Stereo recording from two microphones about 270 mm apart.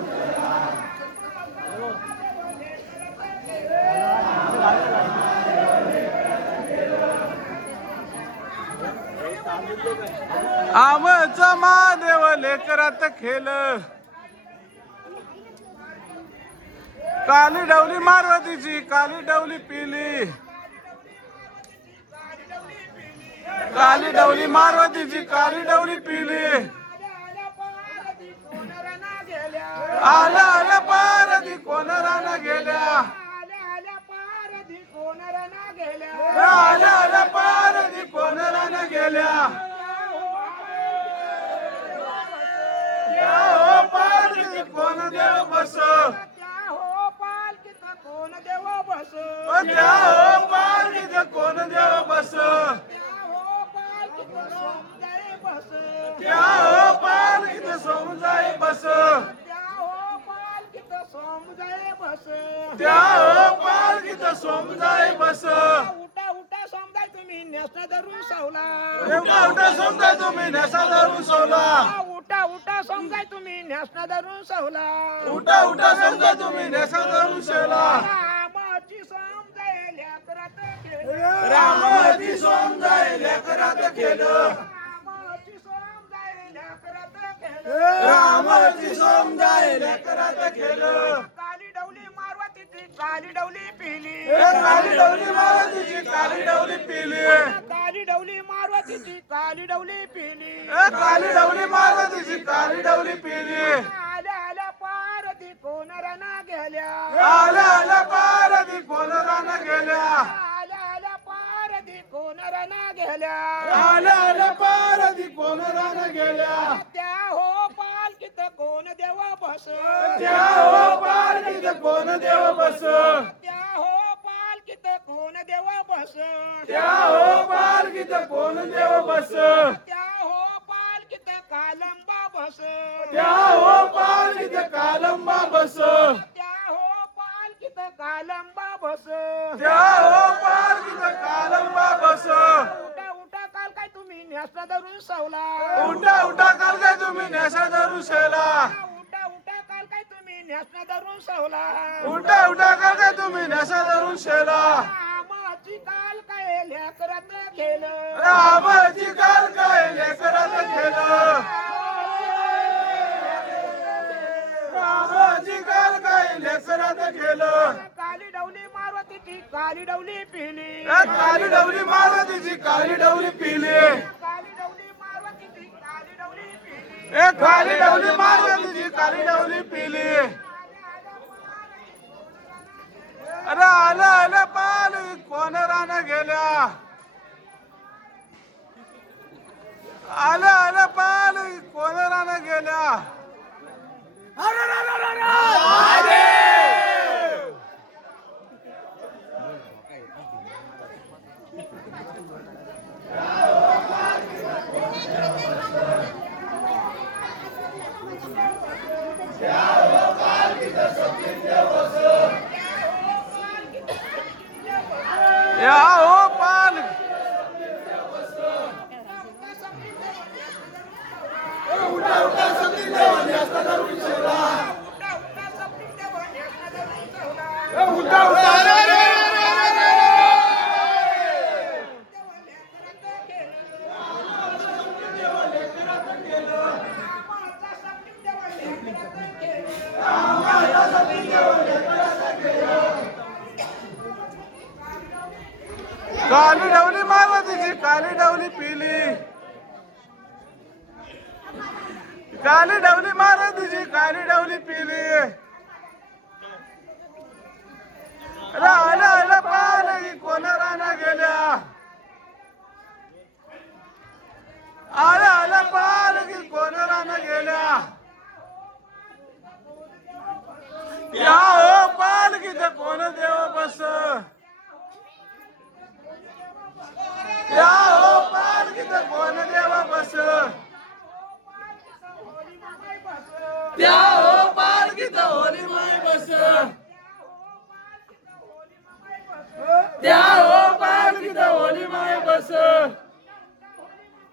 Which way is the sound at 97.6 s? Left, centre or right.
Right.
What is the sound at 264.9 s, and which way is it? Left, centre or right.
Speech, centre.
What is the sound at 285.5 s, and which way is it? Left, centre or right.
Battle cry, left.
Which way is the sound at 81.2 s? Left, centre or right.
Left.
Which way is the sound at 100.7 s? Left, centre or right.
Centre.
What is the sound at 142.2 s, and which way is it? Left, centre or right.
Battle cry, centre.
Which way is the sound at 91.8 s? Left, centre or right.
Centre.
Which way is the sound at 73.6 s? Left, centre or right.
Centre.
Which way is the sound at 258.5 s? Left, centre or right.
Centre.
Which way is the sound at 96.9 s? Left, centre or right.
Centre.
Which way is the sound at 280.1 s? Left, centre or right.
Centre.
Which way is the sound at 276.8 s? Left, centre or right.
Left.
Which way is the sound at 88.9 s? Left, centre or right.
Left.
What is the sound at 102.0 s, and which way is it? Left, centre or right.
Battle cry, centre.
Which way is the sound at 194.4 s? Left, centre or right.
Centre.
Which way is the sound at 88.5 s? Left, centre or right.
Centre.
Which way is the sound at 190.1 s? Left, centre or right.
Centre.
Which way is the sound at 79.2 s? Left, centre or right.
Right.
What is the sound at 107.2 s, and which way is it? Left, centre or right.
Music, centre.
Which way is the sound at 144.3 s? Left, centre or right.
Centre.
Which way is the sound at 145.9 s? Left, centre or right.
Centre.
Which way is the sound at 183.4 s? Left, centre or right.
Centre.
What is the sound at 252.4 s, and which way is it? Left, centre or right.
Speech, centre.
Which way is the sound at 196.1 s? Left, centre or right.
Centre.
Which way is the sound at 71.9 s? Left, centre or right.
Centre.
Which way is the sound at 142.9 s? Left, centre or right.
Centre.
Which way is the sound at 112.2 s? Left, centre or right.
Centre.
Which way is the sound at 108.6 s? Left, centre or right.
Centre.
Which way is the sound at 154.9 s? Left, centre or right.
Right.